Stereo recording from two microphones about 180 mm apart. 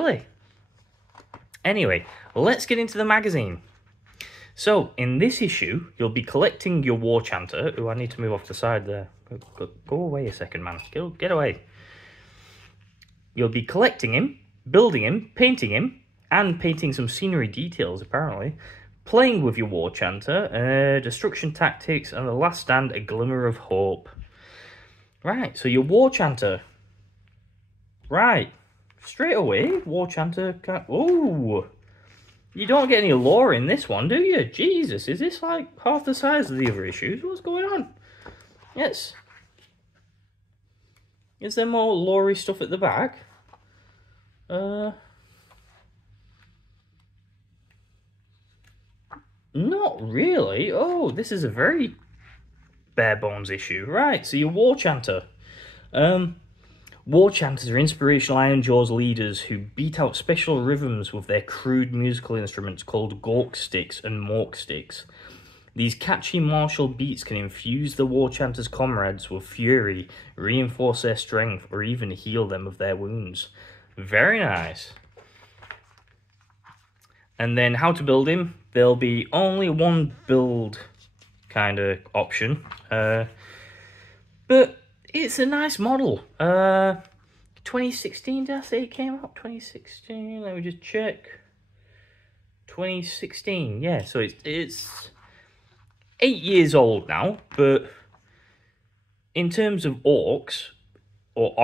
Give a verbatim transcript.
Really? Anyway, let's get into the magazine. So, in this issue, you'll be collecting your War Chanter. Oh, I need to move off the side there. Go, go, go away a second, man. Go, get away. You'll be collecting him, building him, painting him, and painting some scenery details, apparently. Playing with your War Chanter, uh, Destruction Tactics, and The Last Stand, A Glimmer of Hope. Right, so your War Chanter. Right, straight away, War Chanter can't... Oh! You don't get any lore in this one, do you? Jesus, is this like half the size of the other issues? What's going on? Yes. Is there more lore-y stuff at the back? Uh... Not really. Oh, this is a very bare bones issue. Right, so your War Chanter. Um... War Chanters are inspirational Ironjawz leaders who beat out special rhythms with their crude musical instruments called Gork Sticks and Mork Sticks. These catchy martial beats can infuse the War Chanters' comrades with fury, reinforce their strength, or even heal them of their wounds. Very nice. And then how to build him. There'll be only one build kind of option. Uh, but... It's a nice model. Uh, twenty sixteen, did I say it came out? twenty sixteen, let me just check. twenty sixteen, yeah, so it's, it's eight years old now, but in terms of orcs, or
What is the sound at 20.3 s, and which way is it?
Speech, 15° right (ahead or behind).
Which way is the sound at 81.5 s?
5° left (ahead or behind).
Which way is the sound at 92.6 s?
10° right (ahead or behind).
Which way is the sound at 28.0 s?
15° left (ahead or behind).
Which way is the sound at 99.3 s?
Centre (ahead or behind).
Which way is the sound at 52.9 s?
5° left (ahead or behind).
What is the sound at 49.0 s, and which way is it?
Speech, 25° left (ahead or behind).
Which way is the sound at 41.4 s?
25° left (ahead or behind).